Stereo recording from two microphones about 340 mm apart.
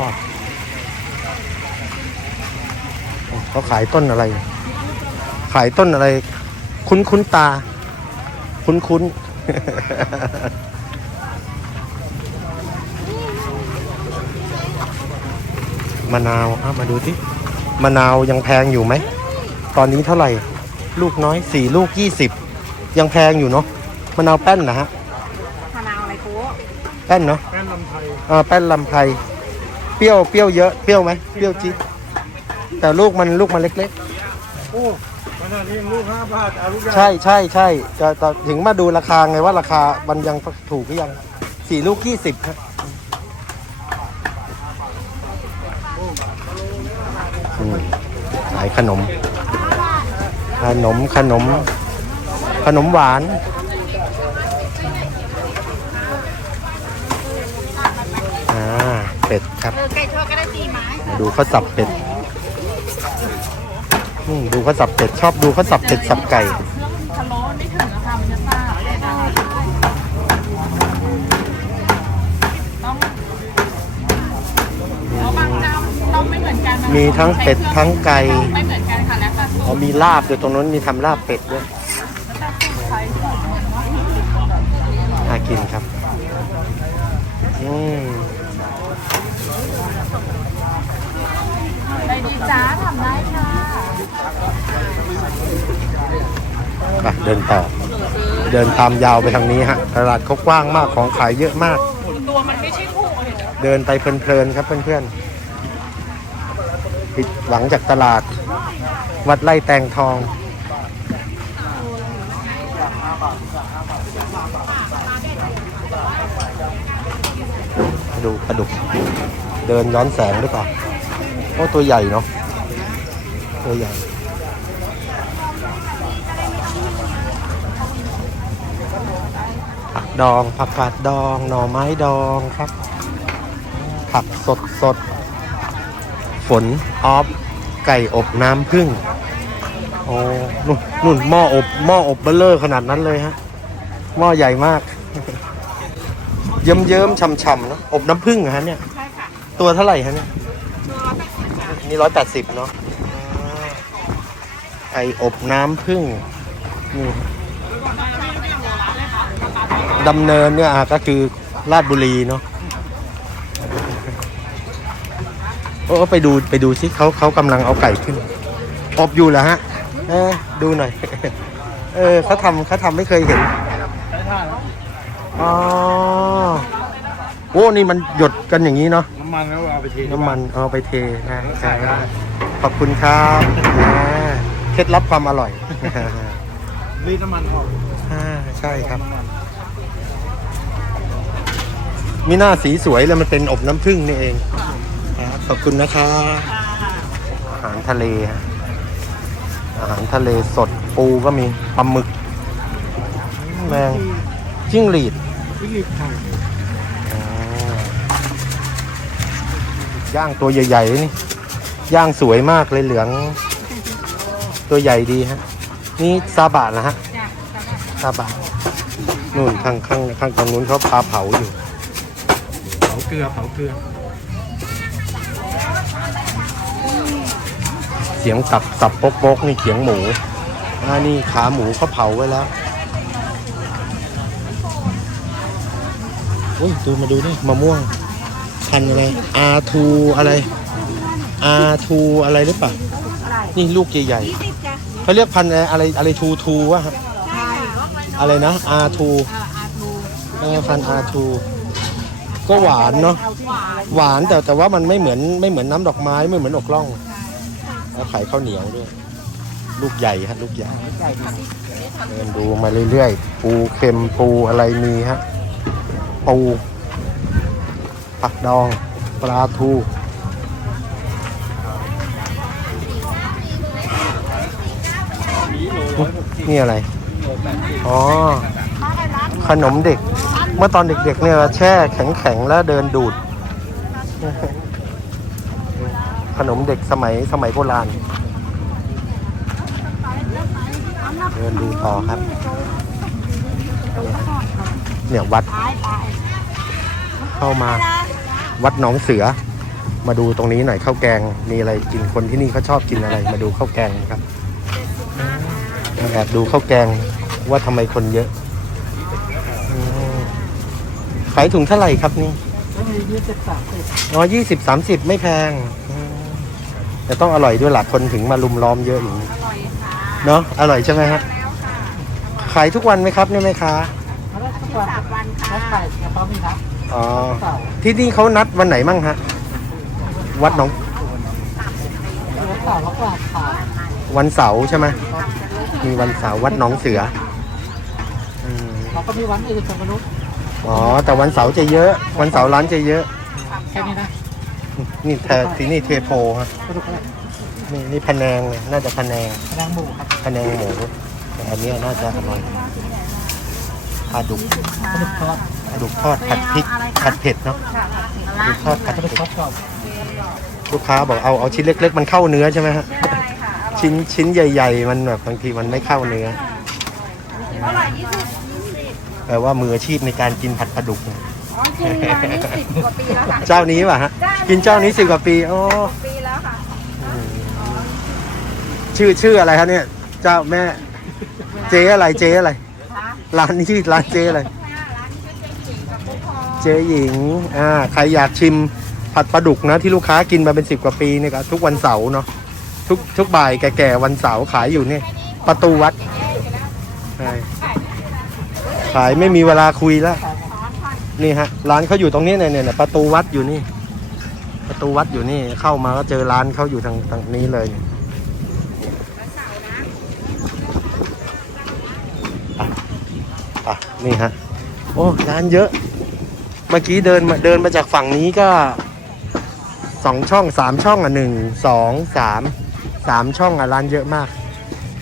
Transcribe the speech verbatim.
เขาขายต้นอะไรขายต้นอะไรคุ้นคุ้นตาคุ้นคุ้นมะนาวอ่ะมาดูที่มะนาวยังแพงอยู่ไหมตอนนี้เท่าไหร่ลูกน้อยสี่ลูกยี่สิบยังแพงอยู่เนาะมะนาวแป้นนะฮะมะนาวอะไรกูแป้นเนาะแป้นลำไพอ่าแป้นลำไพเปรี้ยวเปรี้ยวเยอะเปรี้ยวไหมเปรี้ยวจี๊ดแต่ลูกมันลูกมันเล็กๆโอ้ขนาดนี้ลูกห้าบาทเอาลูกใช่ใช่ใช่จะถึงมาดูราคาไงว่าราคามันยังถูกหรือยังสี่ลูกยี่สิบครับขายขนมขนมขนมขนมหวานอ่าเป็ดครับมาดูเขาสับเป็ดดูเขาสับเป็ดชอบดูเขาสับเป็ดสับไก่มีทั้งเป็ดทั้งไก่ไม่เหมือนกันค่ะแล้วก็อ๋อมีลาบอยู่ตรงนั้นมีทำลาบเป็ดด้วยน่ากินครับอืมได้ดีจ้าทำได้ค่ะไปเดินต่อเดินตามยาวไปทางนี้ฮะตลาดเขากว้างมากของขายเยอะมากตัวมันไม่ใช่ถูกเดินไปเพลินๆครับเพื่อนๆผิดหวังจากตลาดวัดไร่แตงทองดูปลาดุกเดินย้อนแสงหรือเปล่าโอ้ตัวใหญ่เนาะตัวใหญ่ผักดองผักกาดดองหน่อไม้ดองครับผักสดสดฝนออฟไก่อบน้ำผึ้งโอ้นู่นนู่นหม้ออบหม้ออบเบลเลอร์ขนาดนั้นเลยฮะหม้อใหญ่มากเยิ้มเยิ้มฉ่ำๆเนาะอบน้ำผึ้งฮะเนี่ยตัวเท่าไหร่ฮะเนี่ยนี่ร้อยแปดสิบเนาะไก่อบน้ำผึ้งนี่ดำเนินเนี่ยก็คือราชบุรีเนาะโอ้ไปดูไปดูสิเขาเขากำลังเอาไก่ขึ้นอบอยู่เหรอฮะเออดูหน่อยเออเขาทำเขาทำไม่เคยเห็นอ๋อโอ้นี่มันหยดกันอย่างนี้เนาะน้ำมันแล้วเอาไปเทน้ำมันเอาไปเทนะใช่ขอบคุณครับเคล็ดลับความอร่อยรีดน้ำมันออกอ่าใช่ครับมีหน้าสีสวยแล้วมันเป็นอบน้ำผึ้งนี่เองขอบคุณนะครับอาหารทะเลอาหารทะเลสดปูก็มีปลาหมึกแมงจิ้งหรีดย่างตัวใหญ่ๆนี่ย่างสวยมากเลยเหลืองตัวใหญ่ดีฮะนี่ซาบะนะฮะ ตาบานู่นข้างข้างข้างตรงนู้นเขาพาเผาอยู่เผาเกลือเผาเกลือเสียงตับตับปกปกนี่เขียงหมูอ่านี่ขาหมูเขาเผาไว้แล้วโอ้ยดูมาดูนี่มะม่วงพันอะไรอาทูอะไรอาทูอะไรหรือเปล่านี่ลูกใหญ่ๆเขาเรียกพันอะไรอะไรทูทูวะอะไรนะอาทูเออพันอาทูก็หวานเนาะหวานแต่แต่ว่ามันไม่เหมือนไม่เหมือนน้ำดอกไม้ไม่เหมือนอกล่องแล้วไข่ข้าวเหนียวด้วยลูกใหญ่ฮะลูกใหญ่เดินดูมาเรื่อยๆปูเค็มปูอะไรมีฮะปูผักดองปลาทูนี่อะไรอ๋อขนมเด็กเมื่อตอนเด็กๆเนี่ยแช่แข็งๆแล้วเดินดูดขนมเด็กสมัยสมัยโบราณเดินดูต่อครับเนี่ยวัดเข้ามาวัดหนองเสือมาดูตรงนี้หน่อยข้าวแกงมีอะไรกินคนที่นี่เขาชอบกินอะไรมาดูข้าวแกงครับแอบดูข้าวแกงว่าทำไมคนเยอะขายถุงเท่าไหร่ครับนี่ยี่สิบสามสิบอ๋อยี่สิบสามสิบไม่แพงแต่ต้องอร่อยด้วยหลักคนถึงมาลุมล้อมเยอะอย่างนี้เนาะอร่อยใช่ไหมฮะขายทุกวันไหมครับนี่ไหมคะทุกวันวันค่ะขายเฉพาะมีนัดอ๋อที่นี่เขานัดวันไหนมั่งฮะวัดหนองวันเสาร์ใช่ไหมมีวันเสาร์วัดหนองเสือเขาก็มีวันอื่นสมนุษย์อ๋อแต่วันเสาร์จะเยอะวันเสาร์ร้านจะเยอะแค่นี้นะนี่แทที่นี่เทโพฮะนี่นี่พะแนงน่าจะพะแนงพะแนงหมูครับพะแนงหมูแต่อันนี้น่าจะอร่อยปลาดุกปลาดุกทอดปลาดุกทอดผัดพริกผัดเผ็ดเนาะปลาดุกทอดผัดเผ็ดลูกค้าบอกเอาเอาชิ้นเล็กๆมันเข้าเนื้อใช่ไหมฮะชิ้นชิ้นใหญ่ๆมันแบบบางทีมันไม่เข้าเนื้อแปลว่ามืออาชีพในการกินผัดปลาดุกเจ้านี้ป่ะฮะกินเจ้านี้สิบกว่าปีโอ้ปีแล้วค่ะชื่อชื่ออะไรครับเนี่ยเจ้าแม่เจ๊อะไรเจ๊อะไรร้านนี้ชื่อร้านเจ๊อะไรเจ๊หญิงอ่าใครอยากชิมผัดปลาดุกนะที่ลูกค้ากินมาเป็นสิบกว่าปีเนี่ยครับทุกวันเสาร์เนาะทุกทุกบ่ายแก่ๆวันเสาร์ขายอยู่นี่ประตูวัดใช่ขายไม่มีเวลาคุยแล้วนี่ฮะร้านเขาอยู่ตรงนี้เนี่ยเนี่ยประตูวัดอยู่นี่ประตูวัดอยู่นี่เข้ามาก็เจอร้านเขาอยู่ทางทางนี้เลยอ่ะอ่ะนี่ฮะโอ้ร้านเยอะเมื่อกี้เดินมาเดินมาจากฝั่งนี้ก็สองช่องสามช่องอ่ะหนึ่งสองสามสามช่องอ่ะร้านเยอะมาก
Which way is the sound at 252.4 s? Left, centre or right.
Centre.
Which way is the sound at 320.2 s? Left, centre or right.
Centre.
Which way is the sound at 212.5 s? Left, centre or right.
Centre.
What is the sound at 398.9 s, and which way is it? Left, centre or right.
Speech, centre.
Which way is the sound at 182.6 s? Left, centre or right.
Centre.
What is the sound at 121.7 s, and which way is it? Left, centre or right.
Speech, centre.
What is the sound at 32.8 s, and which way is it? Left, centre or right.
Speech, centre.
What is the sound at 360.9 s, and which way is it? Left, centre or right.
Speech, centre.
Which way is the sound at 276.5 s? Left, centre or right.
Centre.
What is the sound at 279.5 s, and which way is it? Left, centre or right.
Speech, centre.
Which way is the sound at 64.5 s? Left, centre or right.
Centre.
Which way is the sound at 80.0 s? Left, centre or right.
Centre.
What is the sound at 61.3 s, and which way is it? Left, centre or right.
Speech, centre.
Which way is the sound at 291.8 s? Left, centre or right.
Centre.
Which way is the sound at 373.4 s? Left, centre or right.
Centre.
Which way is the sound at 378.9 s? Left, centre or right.
Centre.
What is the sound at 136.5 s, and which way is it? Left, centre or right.
Speech, centre.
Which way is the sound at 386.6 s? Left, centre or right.
Centre.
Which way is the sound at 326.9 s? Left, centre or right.
Centre.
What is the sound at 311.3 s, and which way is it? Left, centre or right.
Speech, centre.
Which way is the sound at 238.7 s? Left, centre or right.
Centre.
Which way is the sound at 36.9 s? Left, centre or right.
Centre.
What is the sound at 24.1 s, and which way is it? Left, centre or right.
Speech, centre.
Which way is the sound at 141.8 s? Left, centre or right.
Centre.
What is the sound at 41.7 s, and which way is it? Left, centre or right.
Speech, centre.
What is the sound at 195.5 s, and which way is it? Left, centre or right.
Speech, centre.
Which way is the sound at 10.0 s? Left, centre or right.
Centre.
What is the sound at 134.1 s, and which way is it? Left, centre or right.
Speech, centre.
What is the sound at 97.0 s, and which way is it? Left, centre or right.
Speech, centre.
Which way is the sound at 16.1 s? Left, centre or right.
Centre.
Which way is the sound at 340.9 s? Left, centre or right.
Centre.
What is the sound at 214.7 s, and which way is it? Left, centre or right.
Speech, centre.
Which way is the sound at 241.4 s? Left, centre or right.
Centre.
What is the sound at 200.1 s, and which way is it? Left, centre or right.
Speech, centre.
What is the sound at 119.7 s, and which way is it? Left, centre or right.
Speech, centre.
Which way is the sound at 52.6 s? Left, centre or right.
Centre.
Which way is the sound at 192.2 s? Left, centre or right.
Centre.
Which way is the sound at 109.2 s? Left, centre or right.
Centre.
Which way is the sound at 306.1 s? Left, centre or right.
Centre.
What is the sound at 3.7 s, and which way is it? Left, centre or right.
Speech, centre.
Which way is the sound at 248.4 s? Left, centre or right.
Centre.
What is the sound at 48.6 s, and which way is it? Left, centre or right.
Speech, centre.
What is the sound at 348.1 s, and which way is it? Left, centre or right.
Speech, centre.